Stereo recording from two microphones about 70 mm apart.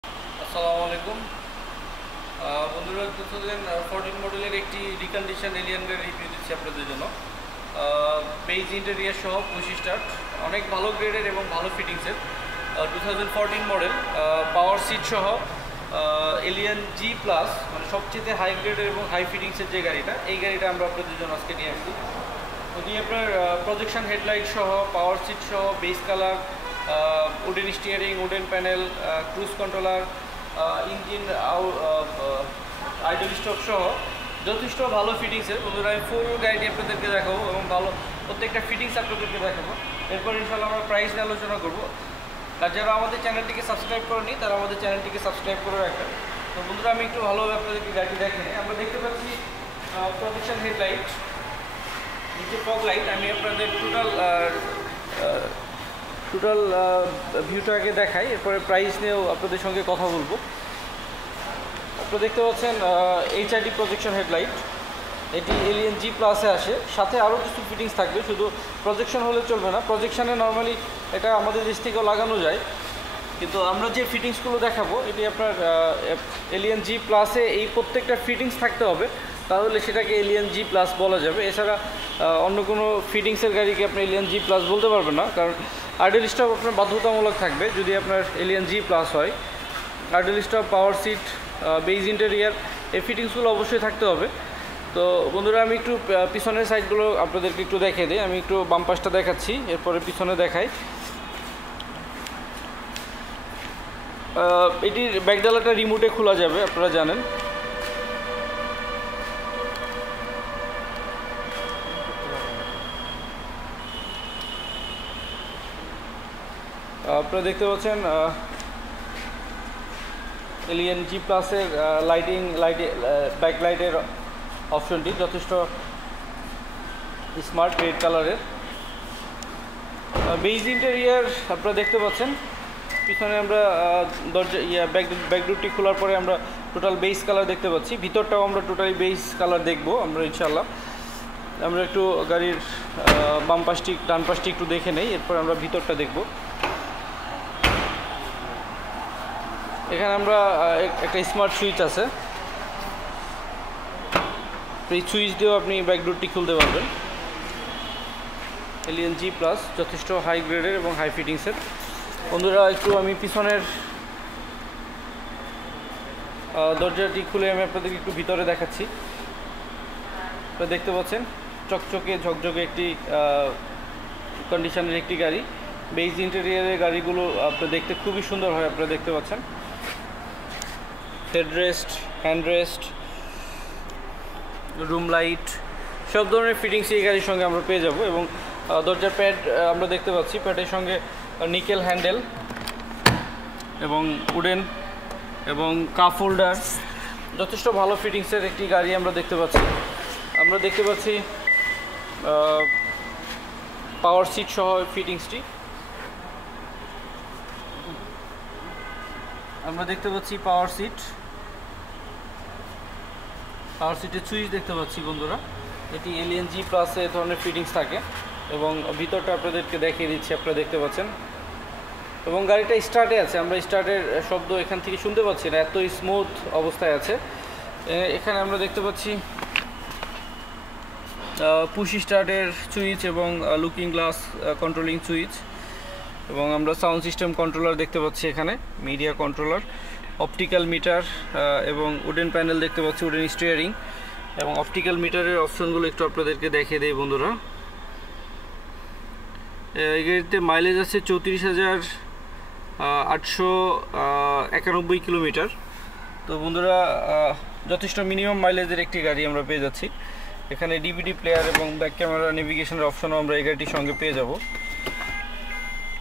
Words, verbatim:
আসসালামু আলাইকুম বন্ধুরা, টু থাউজেন্ড ফোরটিন মডেলের একটি রিকন্ডিশন এলিয়ান গাড়ি রিভিউ দিচ্ছি আপনাদের জন্য। বেজ ইন্টেরিয়ার সহ পঁচিশ স্টার্ট, অনেক ভালো গ্রেডের এবং ভালো ফিটিংসের টু থাউজেন্ড ফোরটিন মডেল, পাওয়ার সিট সহ এলিয়ান জি প্লাস, মানে সবচেয়ে হাই গ্রেডের এবং হাই ফিটিংসের যে গাড়িটা, এই গাড়িটা আমরা আপনাদের জন্য আজকে নিয়ে আসছি। যদি আপনার প্রজেকশন হেডলাইট সহ, পাওয়ার সিট সহ, base colour, wooden steering, wooden panel, cruise controller, engine idle stop সহ যথেষ্ট ভালো ফিটিংসের বন্ধুরা, আমি ফুল গাড়িটি আপনাদেরকে দেখাবো এবং ভালো প্রত্যেকটা ফিটিংস আপনাদেরকে দেখাবো। এরপর ইনশাআল্লাহ আমরা প্রাইস নিয়ে আলোচনা করবো। আর যারা আমাদের চ্যানেলটিকে সাবস্ক্রাইব করেনি তারা আমাদের চ্যানেলটিকে সাবস্ক্রাইব করে রাখবেন। তো বন্ধুরা, আমি একটু ভালোভাবে আপনাদেরকে গাড়িটি দেখেন। আমরা দেখতে পাচ্ছি প্রজেকশন হেডলাইট, নিচে ফগ লাইট। আমি আপনাদের টোটাল টোটাল ভিউটা আগে দেখাই, এরপরে প্রাইস নিয়েও আপনাদের সঙ্গে কথা বলবো। আপনারা দেখতে পাচ্ছেন এইচআইডি প্রজেকশন হেডলাইট, এটি এলিয়ান জি প্লাসে আসে, সাথে আরও কিছু ফিটিংস থাকবে, শুধু প্রজেকশন হলে চলবে না। প্রজেকশানে নর্মালি এটা আমাদের দেশ থেকেও লাগানো যায়, কিন্তু আমরা যে ফিটিংসগুলো দেখাবো এটি আপনার এলিয়ান জি প্লাসে এই প্রত্যেকটা ফিটিংস থাকতে হবে, তাহলে সেটাকে এলিয়ান জি প্লাস বলা যাবে। এছাড়া অন্য কোনো ফিটিংসের গাড়িকে আপনি এলিয়ান জি প্লাস বলতে পারবেন না, কারণ আইডল স্টপ আপনার বাধ্যতামূলক থাকবে যদি আপনার এলিয়ান জি প্লাস হয়। আইডল স্টপ, পাওয়ার সিট, বেজ ইন্টেরিয়ার, এই ফিটিংসগুলো অবশ্যই থাকতে হবে। তো বন্ধুরা, আমি একটু পিছনের সাইডগুলো আপনাদেরকে একটু দেখিয়ে দিই। আমি একটু বাম পাশটা দেখাচ্ছি, এরপরে পিছনে দেখাই। এটির ব্যাকডালাটা রিমোটে খোলা যাবে, আপনারা জানেন। আপনারা দেখতে পাচ্ছেন এলিয়ান জি প্লাসের লাইটিং লাইটে ব্যাকলাইটের অপশনটি যথেষ্ট স্মার্ট রেড কালারের। বেজ ইন্টেরিয়ার আপনারা দেখতে পাচ্ছেন, পিছনে আমরা দরজা ইয়া ব্যাক ব্যাকডোরটি খোলার পরে আমরা টোটাল বেজ কালার দেখতে পাচ্ছি। ভিতরটাও আমরা টোটালি বেজ কালার দেখব আমরা ইনশাআল্লাহ। আমরা একটু গাড়ির বাম পাশটি ডান পাশটি একটু দেখে নেই, এরপর আমরা ভিতরটা দেখব। এখানে আমরা একটা স্মার্ট সুইচ আছে, এই সুইচ দিয়েও আপনি ব্যাকডোরটি খুলতে পারবেন। এলিয়ান জি প্লাস যথেষ্ট হাই গ্রেডের এবং হাই ফিটিংসের। বন্ধুরা, একটু আমি পিছনের দরজাটি খুলে আমি আপনাদেরকে একটু ভিতরে দেখাচ্ছি। আপনারা দেখতে পাচ্ছেন চকচকে ঝকঝকে একটি কন্ডিশনের একটি গাড়ি। বেজ ইন্টেরিয়ারের গাড়িগুলো আপনারা দেখতে খুবই সুন্দর হয়, আপনারা দেখতে পাচ্ছেন। হেডরেস্ট, হ্যান্ডরেস্ট, রুম লাইট, সব ধরনের ফিটিংস এই গাড়ির সঙ্গে আমরা পেয়ে যাব। এবং দরজার প্যাড আমরা দেখতে পাচ্ছি, প্যাডের সঙ্গে নিকেল হ্যান্ডেল এবং উডেন এবং কাপ হোল্ডার, যথেষ্ট ভালো ফিটিংসের একটি গাড়ি আমরা দেখতে পাচ্ছি। আমরা দেখতে পাচ্ছি পাওয়ার সিট সহ ফিটিংসটি। আমরা দেখতে পাচ্ছি পাওয়ার সিট, পাওয়ার সিটের সুইচ দেখতে পাচ্ছি বন্ধুরা। এটি এলিয়ান জি প্লাসে এ ধরনের ফিটিংস থাকে এবং ভিতরটা আপনাদেরকে দেখিয়ে দিচ্ছি, আপনারা দেখতে পাচ্ছেন। এবং গাড়িটা স্টার্টে আছে, আমরা স্টার্টের শব্দ এখান থেকে শুনতে পাচ্ছি না, এত স্মুথ অবস্থায় আছে। এখানে আমরা দেখতে পাচ্ছি পুশ স্টার্টের সুইচ এবং লুকিং গ্লাস কন্ট্রোলিং সুইচ, এবং আমরা সাউন্ড সিস্টেম কন্ট্রোলার দেখতে পাচ্ছি, এখানে মিডিয়া কন্ট্রোলার, অপটিক্যাল মিটার এবং উডেন প্যানেল দেখতে পাচ্ছি, উডেন স্টিয়ারিং এবং অপটিক্যাল মিটারের অপশনগুলো একটু আপনাদেরকে দেখিয়ে দেই বন্ধুরা। এই গাড়িতে মাইলেজ আছে চৌত্রিশ হাজার আটশো একানব্বই কিলোমিটার। তো বন্ধুরা, যথেষ্ট মিনিমাম মাইলেজের একটি গাড়ি আমরা পেয়ে যাচ্ছি। এখানে ডিভিডি প্লেয়ার এবং ব্যাক ক্যামেরা নেভিগেশনের অপশনও আমরা এই গাড়িটির সঙ্গে পেয়ে যাব।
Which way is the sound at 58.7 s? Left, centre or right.
Centre.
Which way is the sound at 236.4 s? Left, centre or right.
Centre.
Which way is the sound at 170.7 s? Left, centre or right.
Centre.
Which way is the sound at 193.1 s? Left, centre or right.
Centre.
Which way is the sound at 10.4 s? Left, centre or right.
Centre.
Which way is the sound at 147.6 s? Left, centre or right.
Centre.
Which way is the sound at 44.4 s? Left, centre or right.
Centre.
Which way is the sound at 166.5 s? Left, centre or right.
Centre.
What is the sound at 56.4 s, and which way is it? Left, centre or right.
Speech, left.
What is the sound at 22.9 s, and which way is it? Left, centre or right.
Speech, centre.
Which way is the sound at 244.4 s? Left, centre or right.
Centre.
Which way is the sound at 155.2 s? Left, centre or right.
Centre.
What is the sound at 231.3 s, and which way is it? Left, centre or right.
Speech, centre.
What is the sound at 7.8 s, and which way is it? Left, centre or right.
Speech, centre.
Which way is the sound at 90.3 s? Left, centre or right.
Centre.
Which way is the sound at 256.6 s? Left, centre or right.
Centre.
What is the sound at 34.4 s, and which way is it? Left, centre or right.
Speech, centre.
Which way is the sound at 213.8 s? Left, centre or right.
Centre.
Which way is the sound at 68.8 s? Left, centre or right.
Centre.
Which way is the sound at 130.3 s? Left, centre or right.
Centre.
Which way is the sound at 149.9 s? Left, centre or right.
Centre.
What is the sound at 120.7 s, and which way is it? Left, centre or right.
Speech, centre.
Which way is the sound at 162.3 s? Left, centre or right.
Right.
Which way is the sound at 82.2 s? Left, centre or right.
Centre.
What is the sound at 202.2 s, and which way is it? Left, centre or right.
Speech, centre.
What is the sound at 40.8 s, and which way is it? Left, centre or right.
Speech, centre.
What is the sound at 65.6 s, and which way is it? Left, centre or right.
Speech, centre.